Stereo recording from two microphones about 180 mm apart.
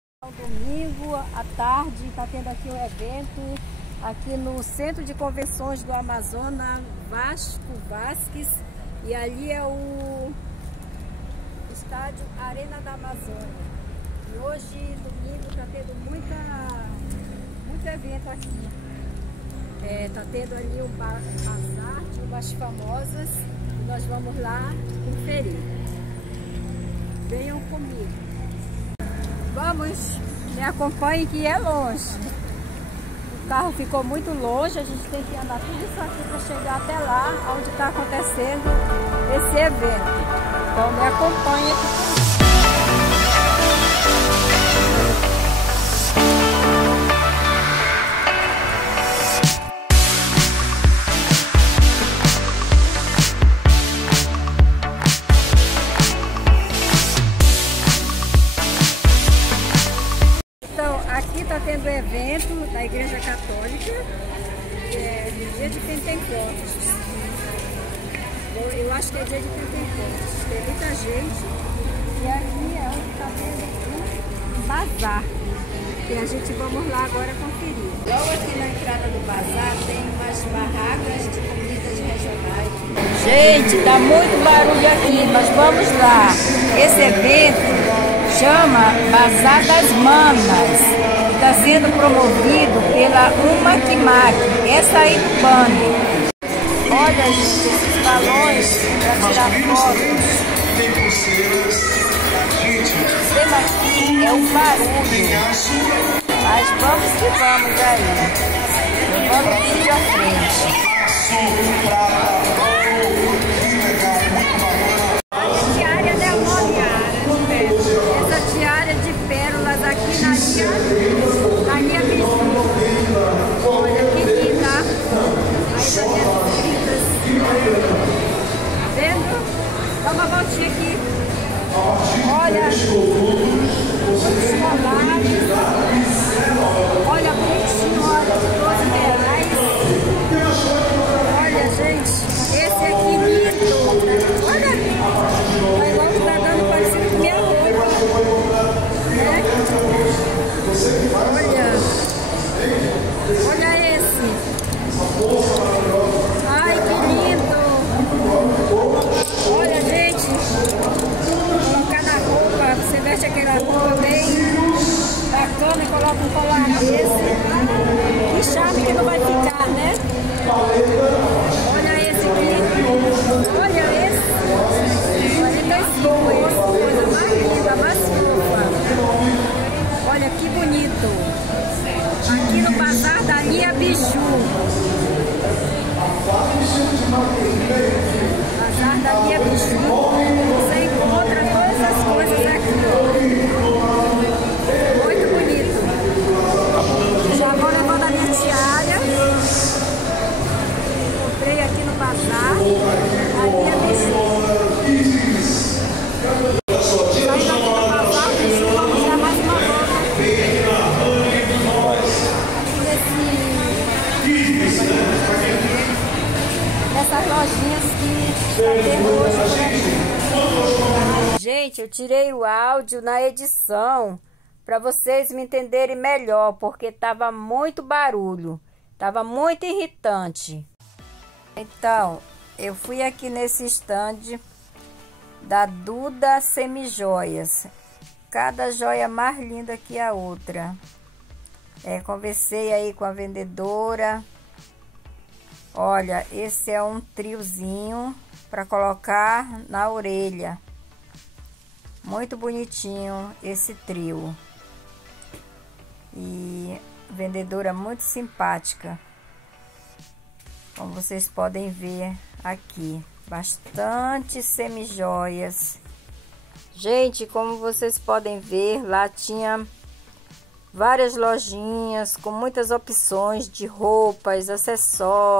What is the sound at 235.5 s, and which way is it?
A woman's voice, 10° left (ahead or behind).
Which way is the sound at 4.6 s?
5° right (ahead or behind).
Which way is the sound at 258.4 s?
5° left (ahead or behind).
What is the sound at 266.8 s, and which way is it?
Speech, 5° left (ahead or behind).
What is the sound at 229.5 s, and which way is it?
A woman's voice, centre (ahead or behind).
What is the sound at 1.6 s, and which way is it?
Speech, 40° right (ahead or behind).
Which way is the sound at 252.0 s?
Centre (ahead or behind).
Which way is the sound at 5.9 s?
45° right (ahead or behind).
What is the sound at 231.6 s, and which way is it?
A woman's voice, centre (ahead or behind).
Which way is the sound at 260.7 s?
5° right (ahead or behind).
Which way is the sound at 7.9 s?
50° right (ahead or behind).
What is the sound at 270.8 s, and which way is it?
Speech, 10° left (ahead or behind).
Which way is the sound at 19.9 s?
65° right (ahead or behind).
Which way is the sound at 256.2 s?
5° left (ahead or behind).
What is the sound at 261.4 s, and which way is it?
Speech, 5° left (ahead or behind).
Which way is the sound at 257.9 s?
10° right (ahead or behind).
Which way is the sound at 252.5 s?
5° left (ahead or behind).